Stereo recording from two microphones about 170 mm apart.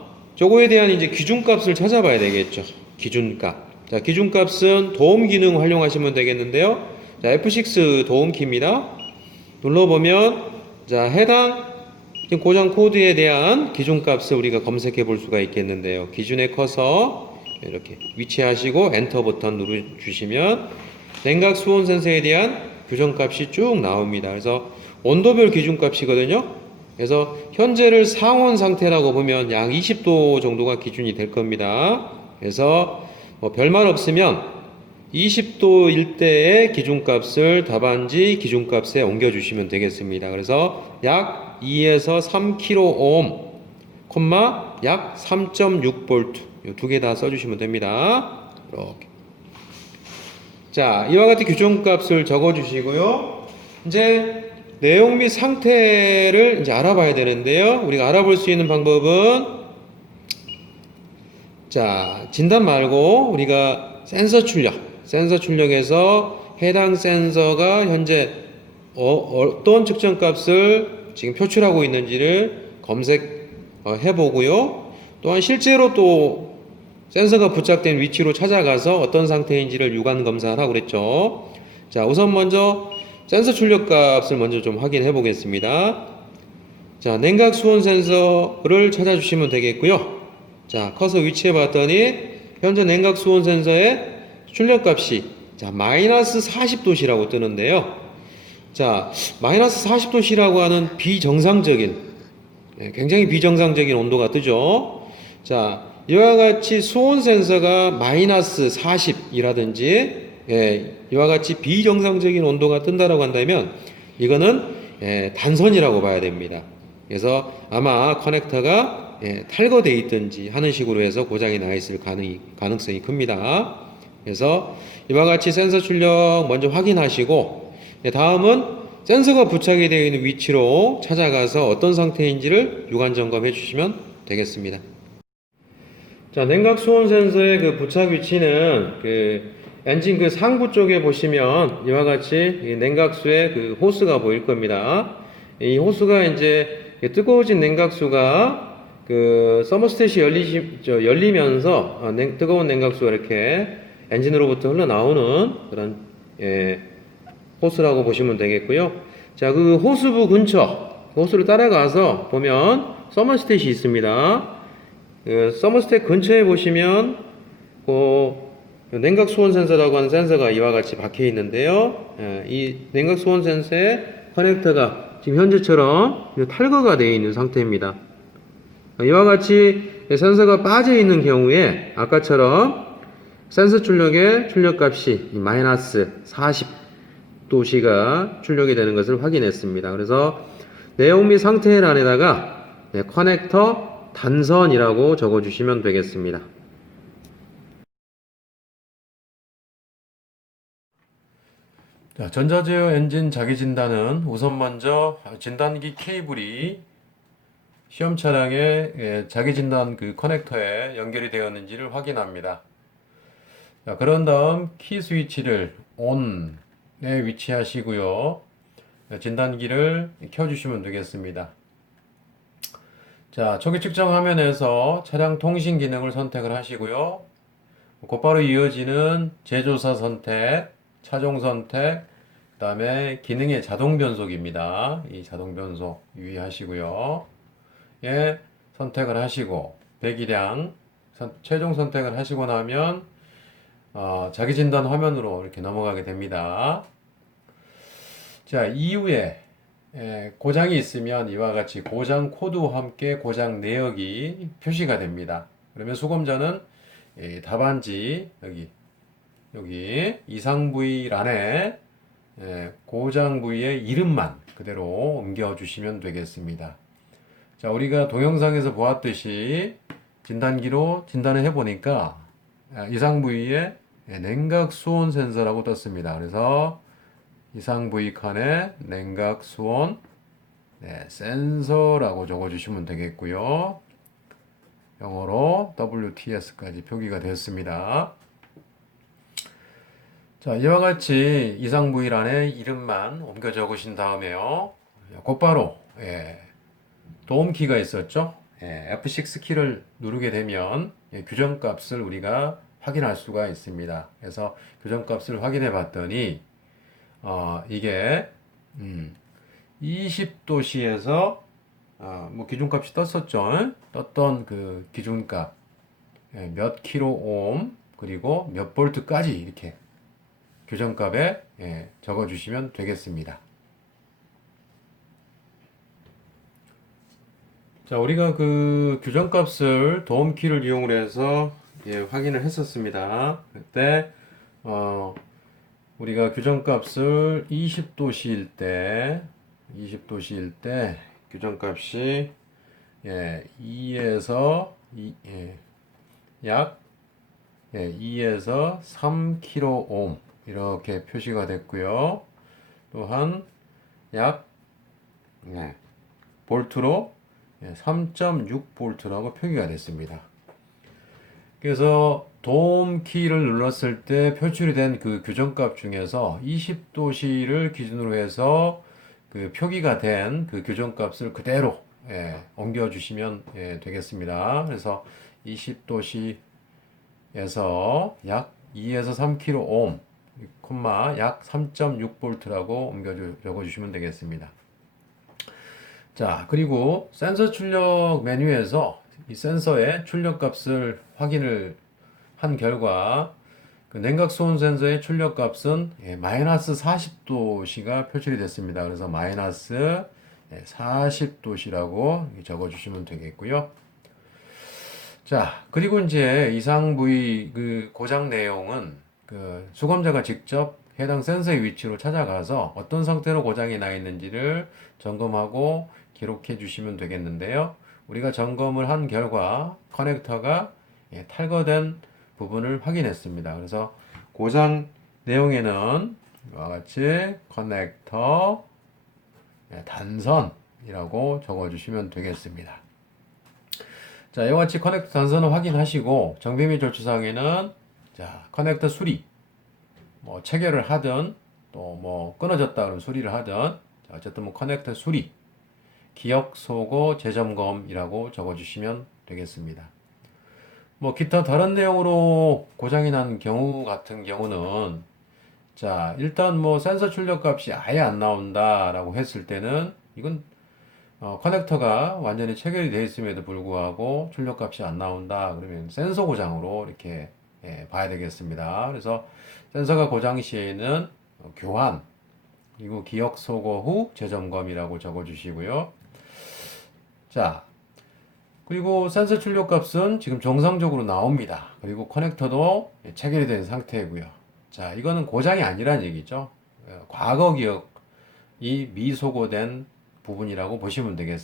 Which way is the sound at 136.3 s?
40° left (ahead or behind).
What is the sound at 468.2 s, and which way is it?
Speech, 45° left (ahead or behind).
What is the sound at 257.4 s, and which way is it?
Speech, 45° left (ahead or behind).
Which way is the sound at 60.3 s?
55° right (ahead or behind).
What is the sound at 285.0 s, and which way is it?
Speech, 55° left (ahead or behind).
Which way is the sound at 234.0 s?
40° left (ahead or behind).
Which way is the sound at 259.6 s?
45° left (ahead or behind).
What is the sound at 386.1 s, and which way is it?
Speech, 55° left (ahead or behind).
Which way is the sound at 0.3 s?
55° right (ahead or behind).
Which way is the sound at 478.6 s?
45° left (ahead or behind).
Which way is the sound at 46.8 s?
55° right (ahead or behind).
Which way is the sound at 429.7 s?
50° left (ahead or behind).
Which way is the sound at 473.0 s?
45° left (ahead or behind).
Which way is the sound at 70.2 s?
60° right (ahead or behind).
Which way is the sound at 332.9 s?
55° left (ahead or behind).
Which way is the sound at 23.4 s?
55° right (ahead or behind).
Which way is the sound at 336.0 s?
55° left (ahead or behind).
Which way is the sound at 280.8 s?
50° left (ahead or behind).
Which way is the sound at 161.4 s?
30° left (ahead or behind).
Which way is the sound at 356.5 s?
50° left (ahead or behind).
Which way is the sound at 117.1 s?
55° right (ahead or behind).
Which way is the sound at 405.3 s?
55° left (ahead or behind).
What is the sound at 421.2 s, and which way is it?
Speech, 45° left (ahead or behind).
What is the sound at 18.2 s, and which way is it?
A man's voice, 55° right (ahead or behind).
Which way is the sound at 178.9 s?
15° left (ahead or behind).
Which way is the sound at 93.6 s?
55° right (ahead or behind).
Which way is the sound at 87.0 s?
55° right (ahead or behind).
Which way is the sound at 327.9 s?
45° left (ahead or behind).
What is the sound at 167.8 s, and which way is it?
A man's voice, 40° left (ahead or behind).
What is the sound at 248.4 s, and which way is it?
Speech, 45° left (ahead or behind).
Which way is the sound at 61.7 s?
60° right (ahead or behind).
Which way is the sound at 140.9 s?
30° left (ahead or behind).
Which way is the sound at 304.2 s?
50° left (ahead or behind).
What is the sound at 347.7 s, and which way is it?
Speech, 55° left (ahead or behind).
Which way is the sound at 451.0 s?
50° left (ahead or behind).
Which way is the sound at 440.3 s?
45° left (ahead or behind).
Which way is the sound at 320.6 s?
55° left (ahead or behind).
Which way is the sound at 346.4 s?
50° left (ahead or behind).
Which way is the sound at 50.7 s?
60° right (ahead or behind).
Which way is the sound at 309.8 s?
55° left (ahead or behind).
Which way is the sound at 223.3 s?
45° left (ahead or behind).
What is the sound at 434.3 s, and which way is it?
Speech, 55° left (ahead or behind).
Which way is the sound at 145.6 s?
30° left (ahead or behind).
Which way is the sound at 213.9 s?
45° left (ahead or behind).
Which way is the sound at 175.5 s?
10° left (ahead or behind).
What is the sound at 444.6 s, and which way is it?
Speech, 45° left (ahead or behind).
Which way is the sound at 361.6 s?
50° left (ahead or behind).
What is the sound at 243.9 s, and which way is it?
Speech, 40° left (ahead or behind).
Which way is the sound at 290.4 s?
55° left (ahead or behind).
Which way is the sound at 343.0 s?
55° left (ahead or behind).